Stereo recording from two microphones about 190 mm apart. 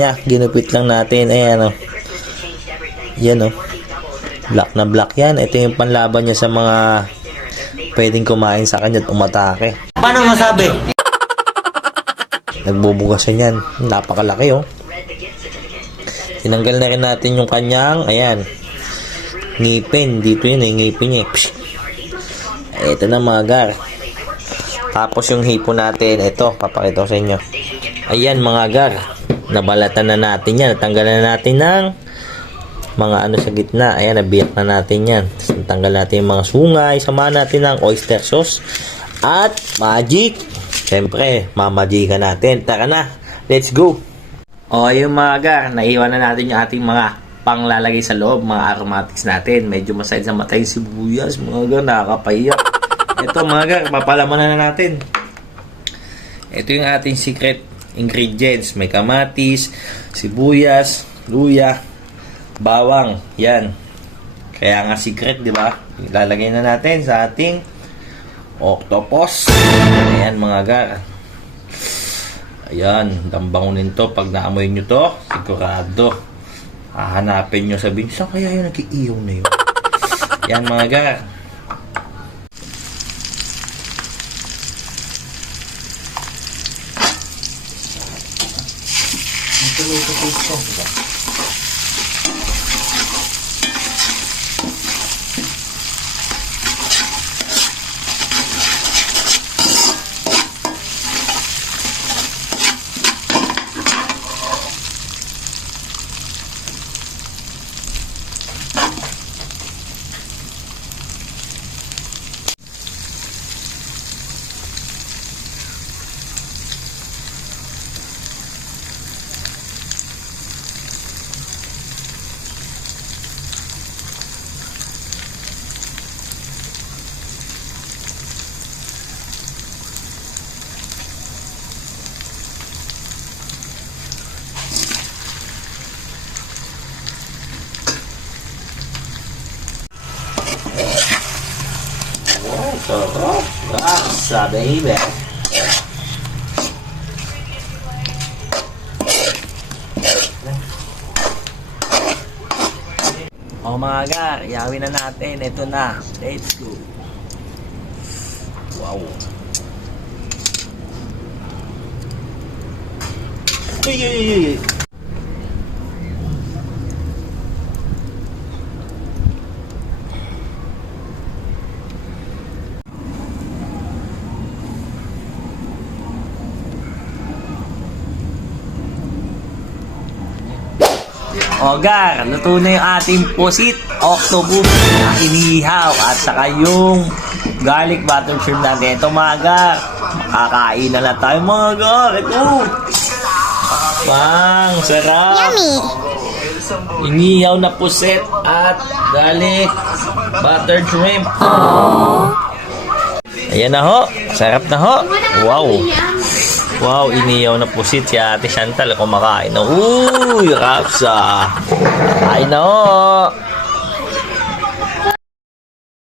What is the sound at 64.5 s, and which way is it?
Speech, 65° right (ahead or behind).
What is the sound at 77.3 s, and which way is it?
Speech, 70° right (ahead or behind).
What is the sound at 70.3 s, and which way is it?
Speech, 65° right (ahead or behind).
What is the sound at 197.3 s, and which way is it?
Speech, 35° right (ahead or behind).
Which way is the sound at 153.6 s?
10° right (ahead or behind).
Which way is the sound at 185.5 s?
15° right (ahead or behind).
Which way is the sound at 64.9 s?
65° right (ahead or behind).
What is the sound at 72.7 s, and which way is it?
Speech, 75° right (ahead or behind).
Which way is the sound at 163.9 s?
40° right (ahead or behind).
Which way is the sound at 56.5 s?
60° right (ahead or behind).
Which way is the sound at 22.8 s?
20° right (ahead or behind).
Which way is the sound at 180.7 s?
Centre (ahead or behind).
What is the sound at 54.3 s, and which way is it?
Speech, 35° right (ahead or behind).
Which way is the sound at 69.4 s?
Centre (ahead or behind).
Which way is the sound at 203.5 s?
5° left (ahead or behind).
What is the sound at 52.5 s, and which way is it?
Speech, centre (ahead or behind).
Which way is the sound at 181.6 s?
15° right (ahead or behind).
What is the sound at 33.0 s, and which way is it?
Speech, 25° right (ahead or behind).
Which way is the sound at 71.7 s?
70° right (ahead or behind).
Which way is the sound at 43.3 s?
15° right (ahead or behind).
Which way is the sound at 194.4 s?
50° right (ahead or behind).